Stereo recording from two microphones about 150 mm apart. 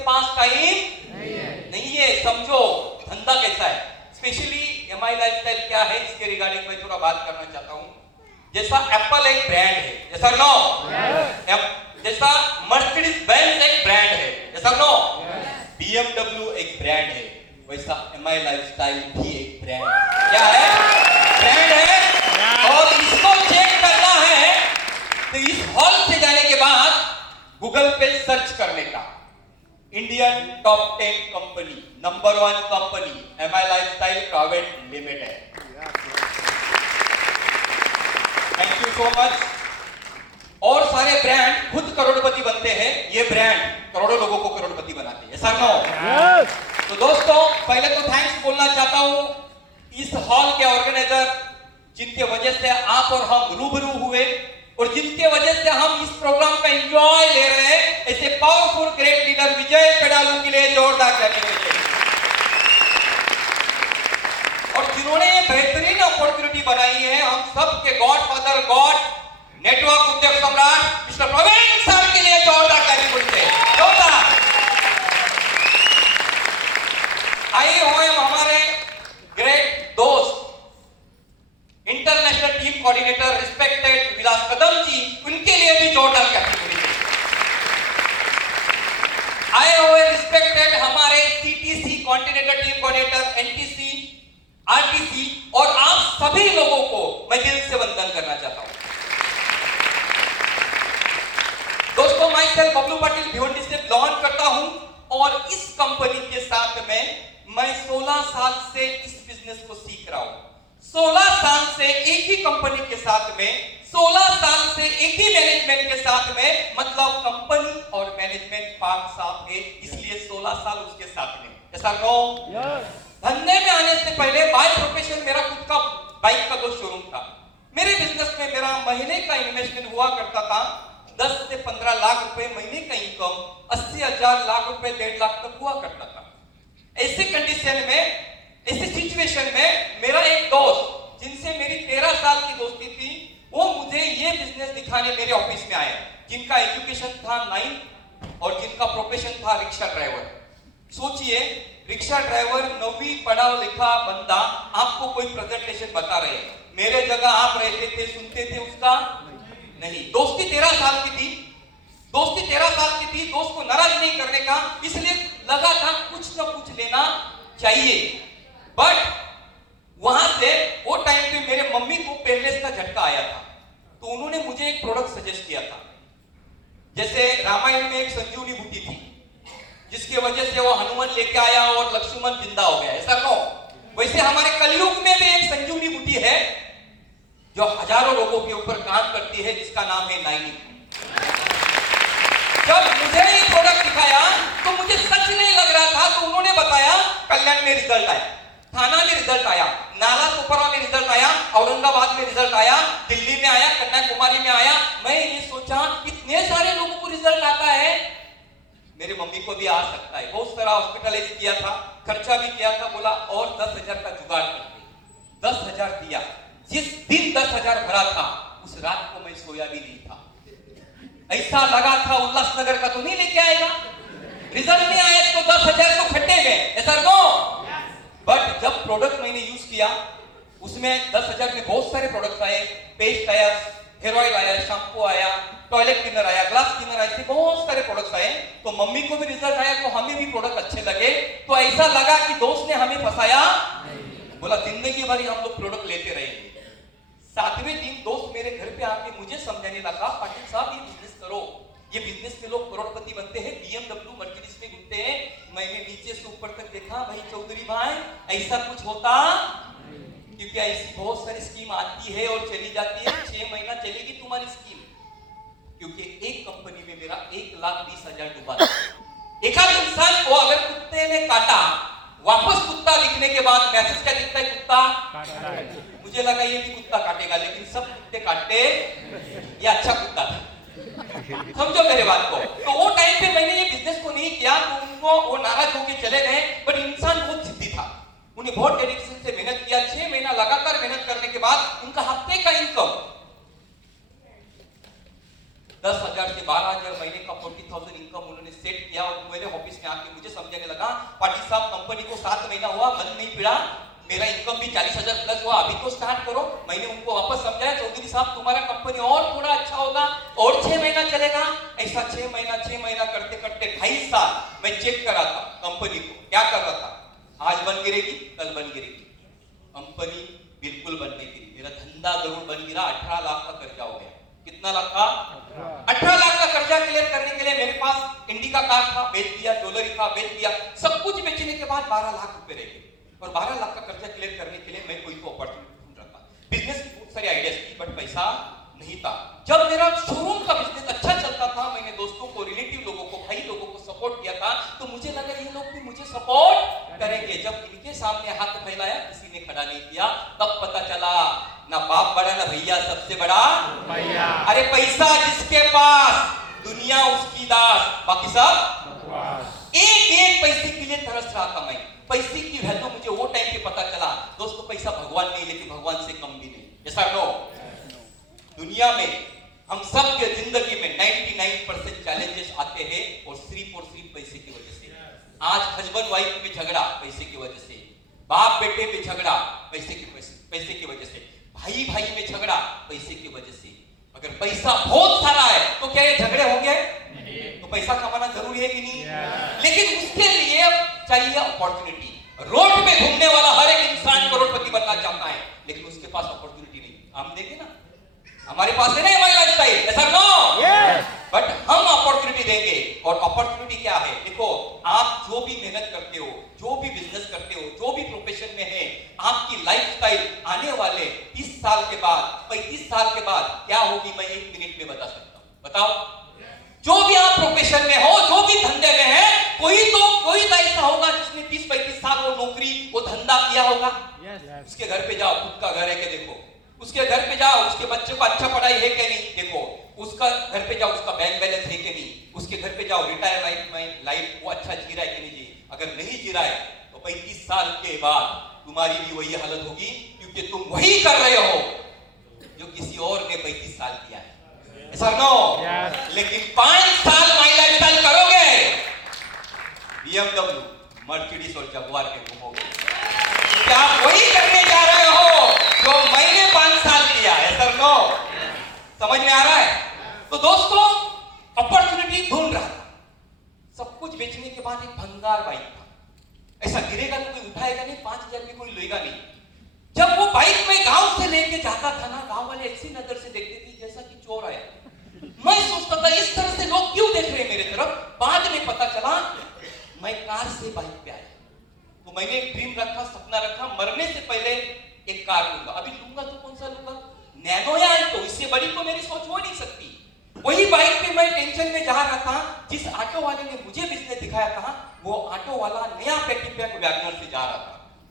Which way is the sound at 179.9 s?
20° left (ahead or behind).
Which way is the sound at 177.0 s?
20° left (ahead or behind).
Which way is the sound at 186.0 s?
20° left (ahead or behind).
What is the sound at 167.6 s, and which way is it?
A man's voice, 20° left (ahead or behind).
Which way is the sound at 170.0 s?
20° left (ahead or behind).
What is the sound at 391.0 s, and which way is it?
A man's voice, 20° left (ahead or behind).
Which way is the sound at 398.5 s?
25° left (ahead or behind).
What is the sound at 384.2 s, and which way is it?
A man's voice, 20° left (ahead or behind).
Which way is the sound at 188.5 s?
20° left (ahead or behind).